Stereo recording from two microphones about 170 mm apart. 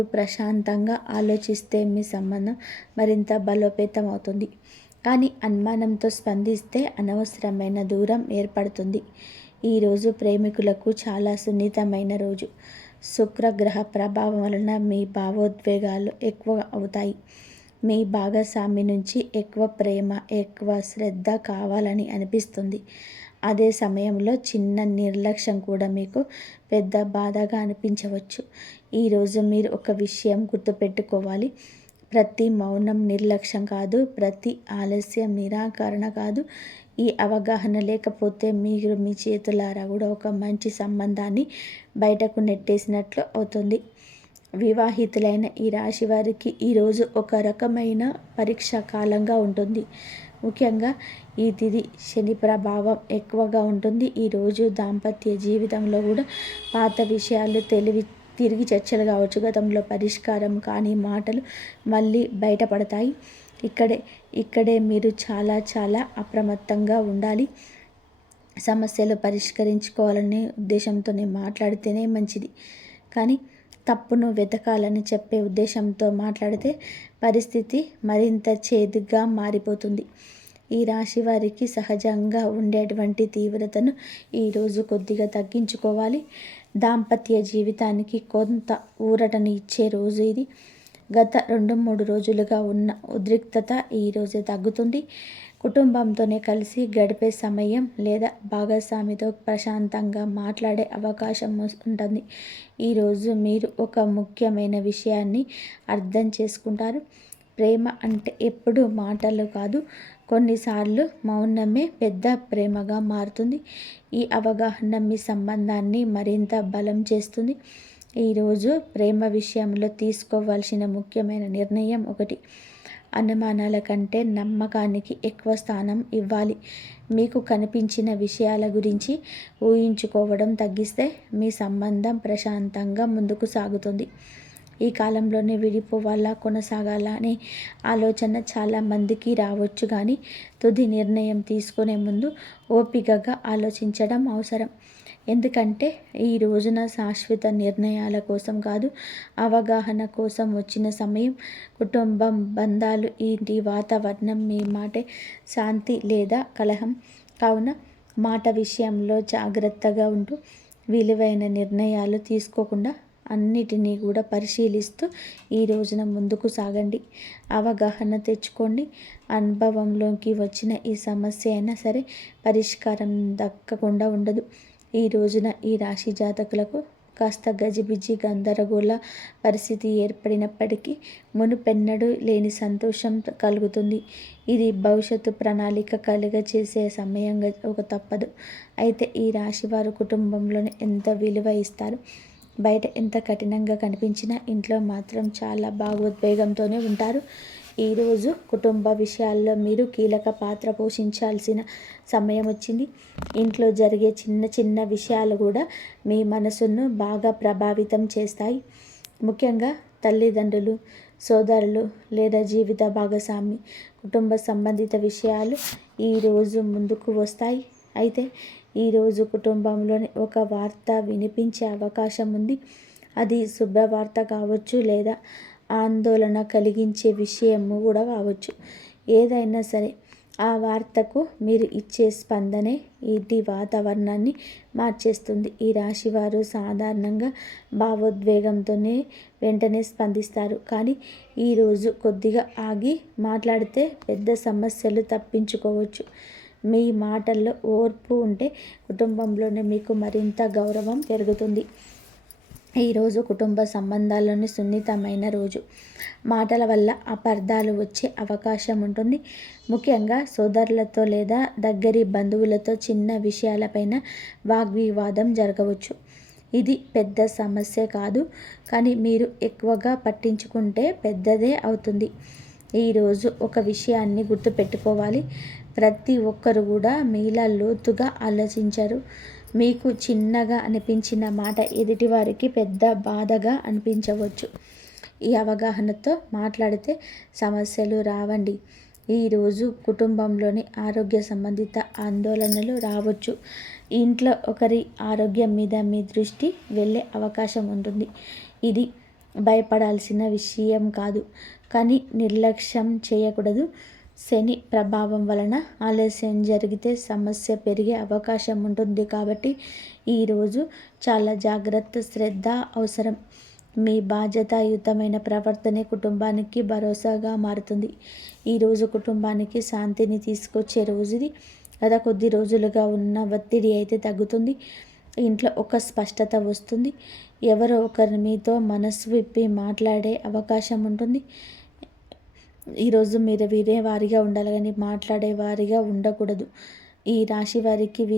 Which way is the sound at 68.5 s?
15° left (ahead or behind).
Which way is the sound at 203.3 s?
20° left (ahead or behind).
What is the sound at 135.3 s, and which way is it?
Speech, 15° left (ahead or behind).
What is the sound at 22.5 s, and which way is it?
Speech, 15° left (ahead or behind).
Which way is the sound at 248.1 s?
25° left (ahead or behind).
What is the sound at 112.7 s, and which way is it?
Speech, 15° left (ahead or behind).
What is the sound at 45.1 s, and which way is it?
A woman's voice, 15° left (ahead or behind).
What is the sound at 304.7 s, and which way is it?
A woman's voice, 15° left (ahead or behind).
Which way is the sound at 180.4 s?
15° left (ahead or behind).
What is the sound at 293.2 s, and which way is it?
A woman's voice, 15° left (ahead or behind).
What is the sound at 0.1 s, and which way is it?
A woman's voice, 20° left (ahead or behind).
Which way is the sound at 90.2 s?
15° left (ahead or behind).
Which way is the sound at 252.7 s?
15° left (ahead or behind).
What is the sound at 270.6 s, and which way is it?
A woman's voice, 15° left (ahead or behind).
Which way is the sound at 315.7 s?
15° left (ahead or behind).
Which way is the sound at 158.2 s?
15° left (ahead or behind).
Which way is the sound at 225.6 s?
20° left (ahead or behind).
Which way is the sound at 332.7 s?
15° left (ahead or behind).